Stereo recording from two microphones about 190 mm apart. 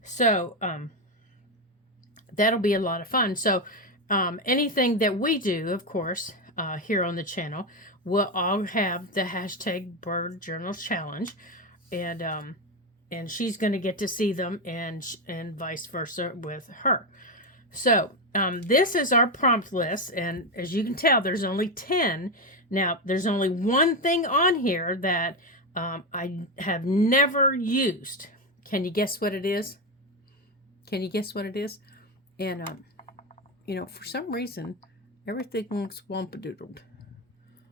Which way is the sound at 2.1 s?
45° left (ahead or behind).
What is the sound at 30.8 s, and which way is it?
Speech, 55° left (ahead or behind).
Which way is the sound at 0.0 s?
40° left (ahead or behind).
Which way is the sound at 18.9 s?
45° left (ahead or behind).